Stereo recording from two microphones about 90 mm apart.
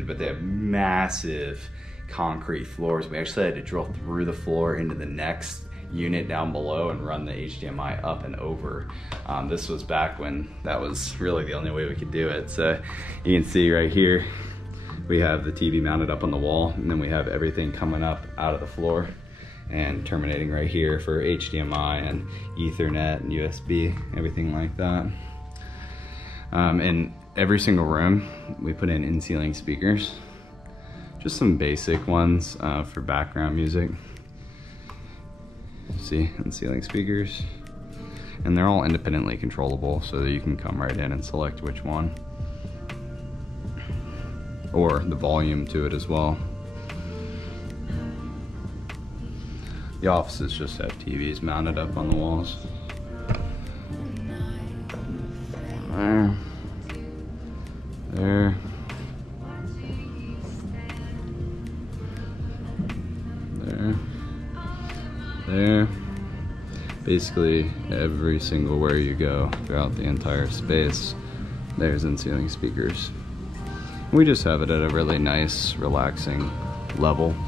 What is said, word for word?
But they have massive concrete floors. We actually had to drill through the floor into the next unit down below and run the H D M I up and over. Um, this was back when that was really the only way we could do it. So you can see right here, we have the T V mounted up on the wall, and then we have everything coming up out of the floor and terminating right here for H D M I and Ethernet and U S B, everything like that. Um, in every single room, we put in in-ceiling speakers, just some basic ones uh, for background music. See, in-ceiling speakers, and they're all independently controllable, so that you can come right in and select which one, or the volume to it as well. The offices just have T Vs mounted up on the walls. There, there. There. There. Basically every single where you go throughout the entire space, there's in-ceiling speakers. We just have it at a really nice, relaxing level.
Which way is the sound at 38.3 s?
30° right (ahead or behind).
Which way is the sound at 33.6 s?
35° right (ahead or behind).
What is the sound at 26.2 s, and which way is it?
Music, 25° right (ahead or behind).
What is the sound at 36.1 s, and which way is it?
Speech, 35° right (ahead or behind).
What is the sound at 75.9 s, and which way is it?
Speech, 30° right (ahead or behind).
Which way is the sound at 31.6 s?
30° right (ahead or behind).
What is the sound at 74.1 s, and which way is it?
Speech, 30° right (ahead or behind).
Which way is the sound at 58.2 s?
25° right (ahead or behind).